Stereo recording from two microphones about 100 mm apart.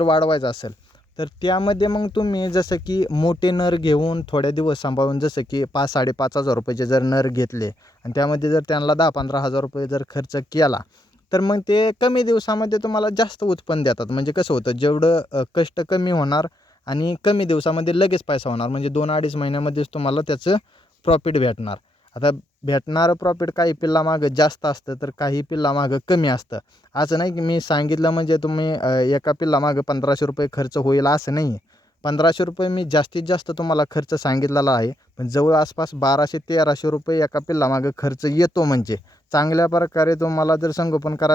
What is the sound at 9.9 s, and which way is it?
Speech, 35° left (ahead or behind).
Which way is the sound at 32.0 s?
45° left (ahead or behind).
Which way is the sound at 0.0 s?
60° left (ahead or behind).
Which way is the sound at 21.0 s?
80° left.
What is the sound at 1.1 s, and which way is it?
Speech, 45° left (ahead or behind).